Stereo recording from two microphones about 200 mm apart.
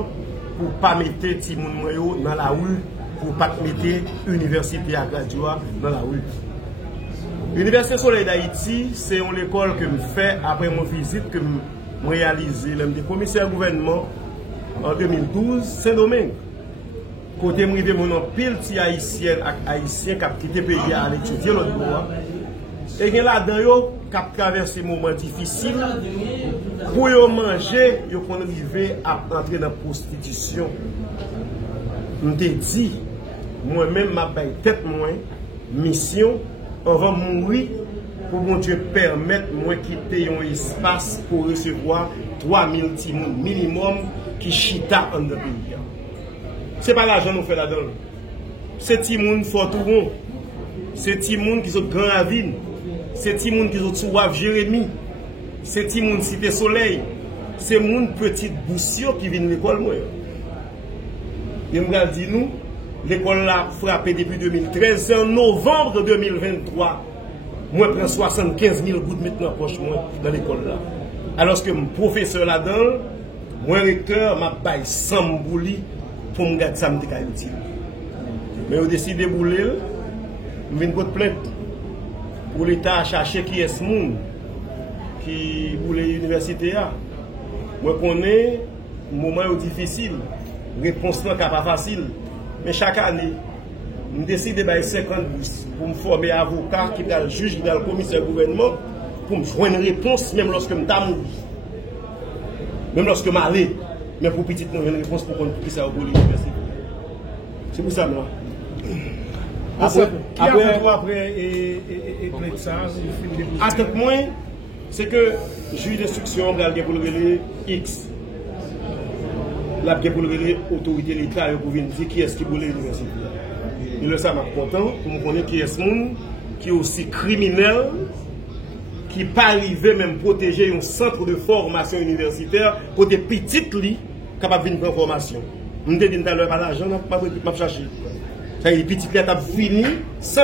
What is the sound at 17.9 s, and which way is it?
Speech, 10° left (ahead or behind).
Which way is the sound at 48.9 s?
10° left (ahead or behind).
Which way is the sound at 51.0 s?
10° left (ahead or behind).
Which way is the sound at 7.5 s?
10° left (ahead or behind).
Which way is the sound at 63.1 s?
10° left (ahead or behind).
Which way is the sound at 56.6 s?
10° left (ahead or behind).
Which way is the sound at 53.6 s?
10° left (ahead or behind).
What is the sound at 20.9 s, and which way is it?
A man's voice, 30° left (ahead or behind).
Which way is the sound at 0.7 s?
10° left (ahead or behind).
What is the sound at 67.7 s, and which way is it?
A man's voice, 10° left (ahead or behind).